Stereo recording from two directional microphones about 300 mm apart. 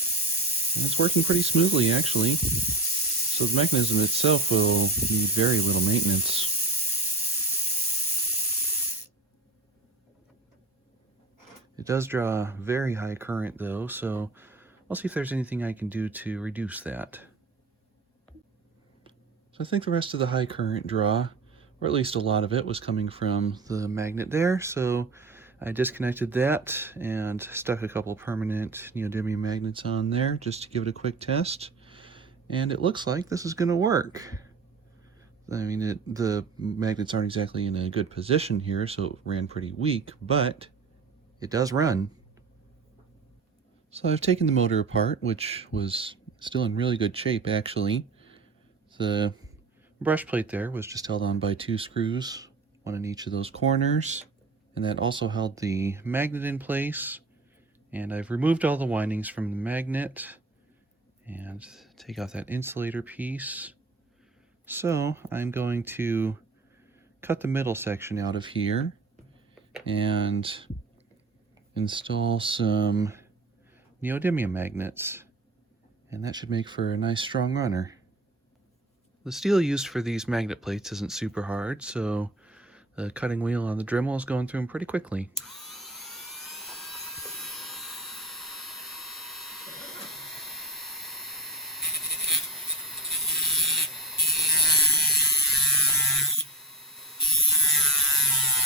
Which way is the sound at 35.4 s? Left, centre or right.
Centre.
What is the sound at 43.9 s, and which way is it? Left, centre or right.
Speech, right.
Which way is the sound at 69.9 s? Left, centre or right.
Centre.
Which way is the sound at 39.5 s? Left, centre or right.
Centre.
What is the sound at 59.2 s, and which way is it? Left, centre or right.
Speech, centre.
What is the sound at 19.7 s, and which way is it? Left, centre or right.
Speech, centre.